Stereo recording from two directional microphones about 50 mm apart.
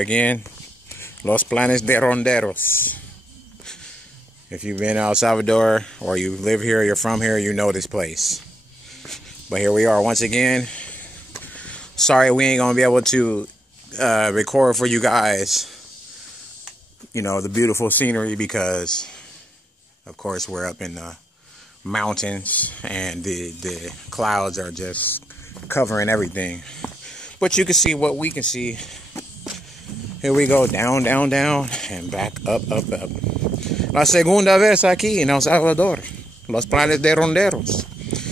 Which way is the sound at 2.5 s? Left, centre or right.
Left.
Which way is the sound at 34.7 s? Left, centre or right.
Right.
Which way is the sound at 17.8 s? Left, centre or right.
Left.